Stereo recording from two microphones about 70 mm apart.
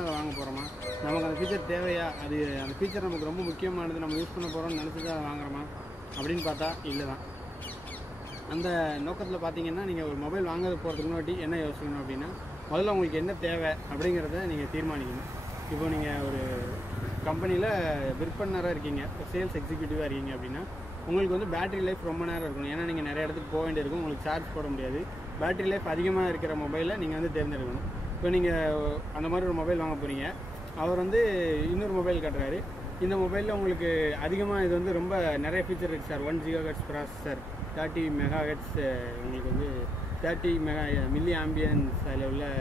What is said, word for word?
வாங்க போகிறோமா, நமக்கு அந்த ஃபீச்சர் தேவையா, அது அந்த ஃபீச்சர் நமக்கு ரொம்ப முக்கியமானது, நம்ம யூஸ் பண்ண போகிறோம்னு நினச்சி தான் வாங்குறோமா அப்படின்னு பார்த்தா இல்லை தான். அந்த நோக்கத்தில் பார்த்தீங்கன்னா நீங்கள் ஒரு மொபைல் வாங்க போகிறதுக்கு முன்னாடி என்ன யோசிக்கணும் அப்படின்னா, முதல்ல உங்களுக்கு என்ன தேவை அப்படிங்கிறத நீங்கள் தீர்மானிக்கணும். இப்போ நீங்கள் ஒரு கம்பெனியில் விற்பனராக இருக்கீங்க, சேல்ஸ் எக்ஸிக்யூட்டிவாக இருக்கீங்க அப்படின்னா உங்களுக்கு வந்து பேட்டரி லைஃப் ரொம்ப நேரம் இருக்கணும். ஏன்னா நீங்கள் நிறைய இடத்துக்கு போக வேண்டியிருக்கும், உங்களுக்கு சார்ஜ் போட முடியாது. பேட்டரி லைஃப் அதிகமாக இருக்கிற மொபைலை நீங்கள் வந்து தேர்ந்தெடுக்கணும். இப்போ நீங்கள் அந்த மாதிரி ஒரு மொபைல் வாங்க போகிறீங்க, அவர் வந்து இன்னொரு மொபைல் காட்டுறாரு, இந்த மொபைலில் உங்களுக்கு அதிகமாக இது வந்து ரொம்ப நிறைய ஃபீச்சர் இருக்குது sir, one Zika hertz processor, thirty mega hertz உங்களுக்கு வந்து தேர்ட்டி மெகா மில்லி ஆம்பியன்ஸ் அதில் உள்ள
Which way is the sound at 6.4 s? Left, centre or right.
Left.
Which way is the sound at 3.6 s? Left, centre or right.
Centre.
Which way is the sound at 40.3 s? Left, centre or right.
Centre.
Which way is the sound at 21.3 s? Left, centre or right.
Centre.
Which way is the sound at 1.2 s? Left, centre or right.
Centre.